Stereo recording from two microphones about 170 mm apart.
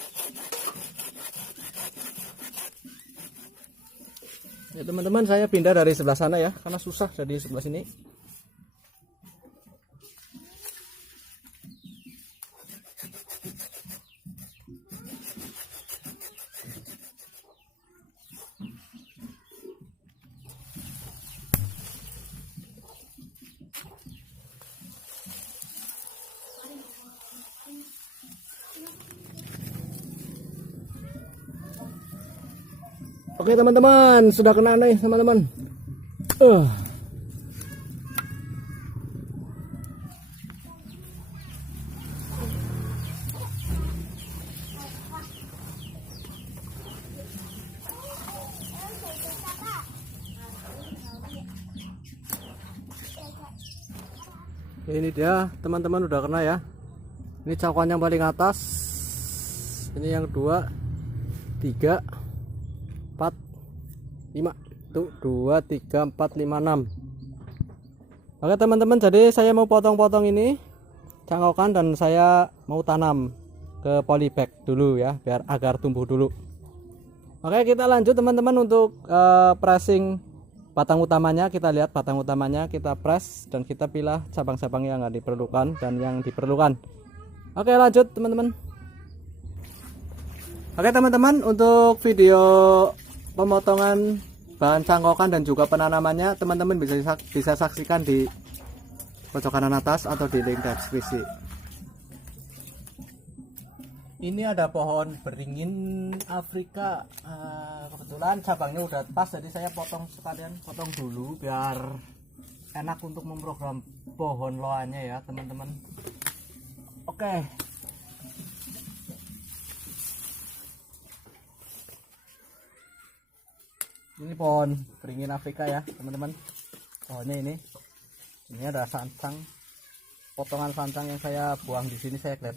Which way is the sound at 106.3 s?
30° right (ahead or behind).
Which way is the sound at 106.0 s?
45° right (ahead or behind).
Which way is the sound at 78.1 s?
10° right (ahead or behind).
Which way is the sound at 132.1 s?
15° right (ahead or behind).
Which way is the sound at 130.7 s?
20° right (ahead or behind).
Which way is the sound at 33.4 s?
40° right (ahead or behind).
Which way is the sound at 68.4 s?
10° right (ahead or behind).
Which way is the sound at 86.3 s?
10° right (ahead or behind).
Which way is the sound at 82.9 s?
25° right (ahead or behind).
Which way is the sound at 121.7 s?
45° right (ahead or behind).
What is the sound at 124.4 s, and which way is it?
Speech, 20° right (ahead or behind).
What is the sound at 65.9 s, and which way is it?
A man's voice, 20° right (ahead or behind).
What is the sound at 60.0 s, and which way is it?
Speech, 15° right (ahead or behind).